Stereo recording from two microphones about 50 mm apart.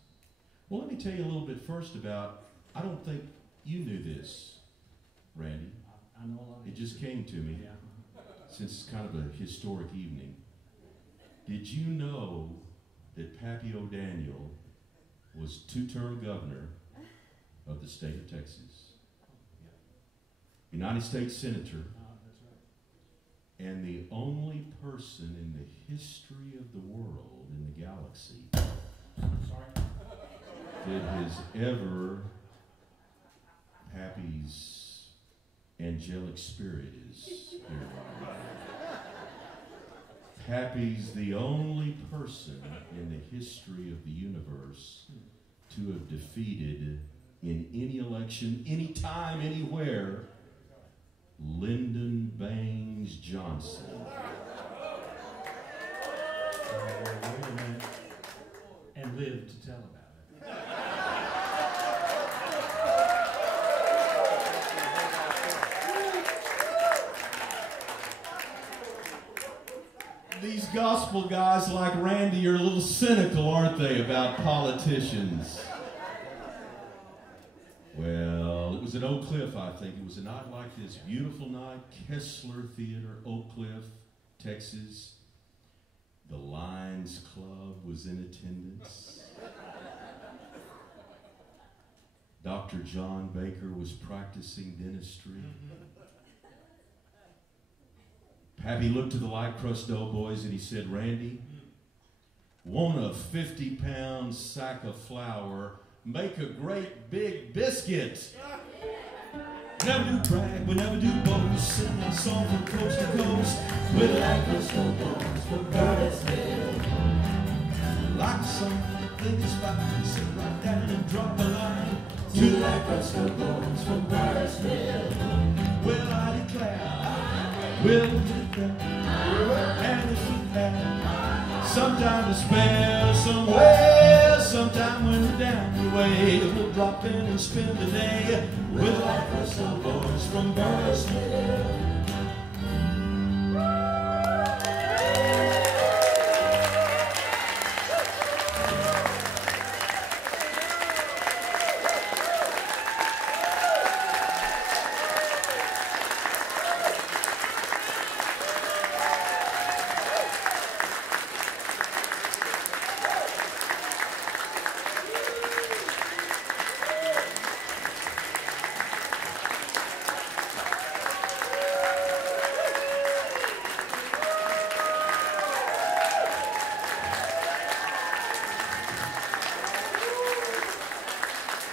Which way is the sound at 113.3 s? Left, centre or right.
Right.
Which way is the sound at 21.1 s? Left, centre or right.
Centre.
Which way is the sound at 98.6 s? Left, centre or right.
Centre.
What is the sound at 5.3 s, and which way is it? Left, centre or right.
A man's voice, centre.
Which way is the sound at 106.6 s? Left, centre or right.
Centre.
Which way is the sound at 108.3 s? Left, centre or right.
Right.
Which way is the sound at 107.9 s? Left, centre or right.
Centre.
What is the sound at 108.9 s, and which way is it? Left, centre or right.
Music, centre.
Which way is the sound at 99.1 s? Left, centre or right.
Centre.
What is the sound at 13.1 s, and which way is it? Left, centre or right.
Speech, centre.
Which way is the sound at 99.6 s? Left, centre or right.
Centre.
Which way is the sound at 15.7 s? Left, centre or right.
Centre.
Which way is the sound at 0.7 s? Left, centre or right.
Centre.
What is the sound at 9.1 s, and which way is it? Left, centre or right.
Speech, centre.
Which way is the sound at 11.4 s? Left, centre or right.
Centre.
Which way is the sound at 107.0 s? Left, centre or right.
Centre.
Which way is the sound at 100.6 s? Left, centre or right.
Centre.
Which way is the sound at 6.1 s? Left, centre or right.
Centre.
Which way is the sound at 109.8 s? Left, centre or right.
Right.